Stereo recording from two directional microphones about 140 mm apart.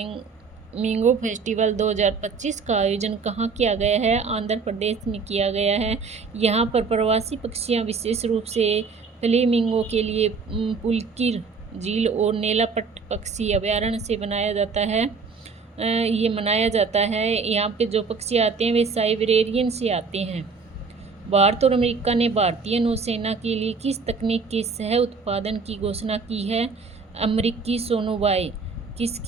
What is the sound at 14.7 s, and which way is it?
A woman's voice, 55° right (ahead or behind).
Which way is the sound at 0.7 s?
50° right (ahead or behind).